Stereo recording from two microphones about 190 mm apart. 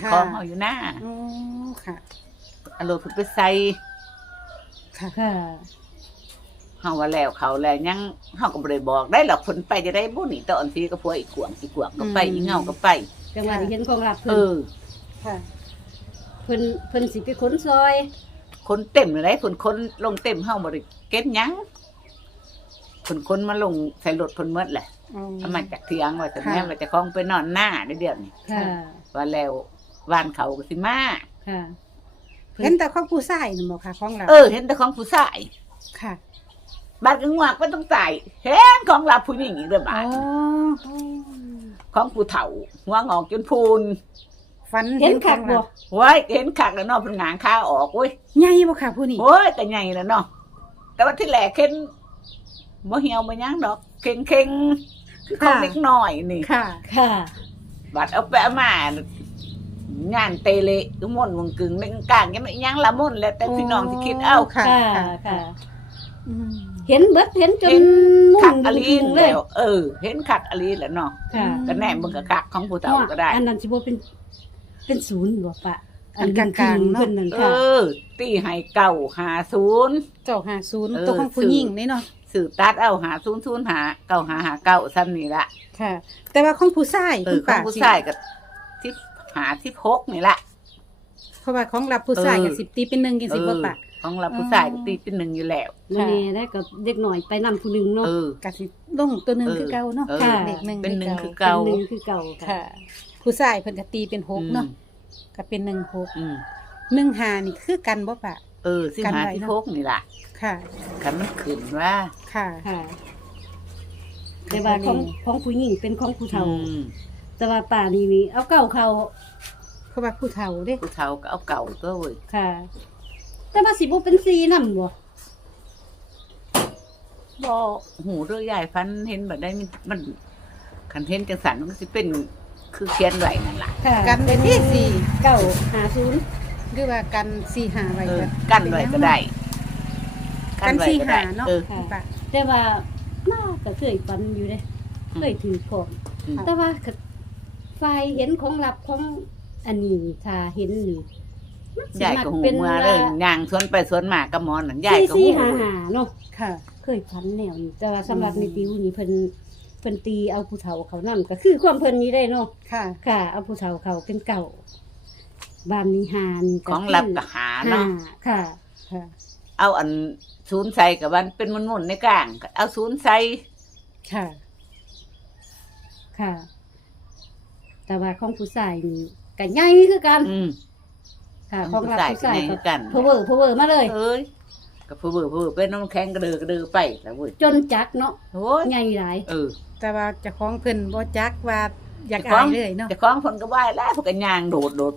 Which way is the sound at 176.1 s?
40° left (ahead or behind).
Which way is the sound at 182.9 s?
45° left (ahead or behind).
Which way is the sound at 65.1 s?
35° left (ahead or behind).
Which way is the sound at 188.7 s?
45° left (ahead or behind).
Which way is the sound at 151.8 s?
40° left (ahead or behind).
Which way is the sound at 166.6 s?
5° right (ahead or behind).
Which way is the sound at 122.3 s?
40° left (ahead or behind).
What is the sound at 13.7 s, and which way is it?
A woman's voice, 45° left (ahead or behind).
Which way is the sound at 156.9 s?
30° left (ahead or behind).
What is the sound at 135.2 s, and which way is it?
A woman's voice, 40° left (ahead or behind).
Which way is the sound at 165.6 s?
35° left (ahead or behind).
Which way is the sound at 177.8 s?
45° left (ahead or behind).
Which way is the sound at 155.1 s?
30° left (ahead or behind).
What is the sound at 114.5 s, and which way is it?
A woman's voice, 45° left (ahead or behind).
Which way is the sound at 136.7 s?
Centre (ahead or behind).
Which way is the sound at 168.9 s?
Centre (ahead or behind).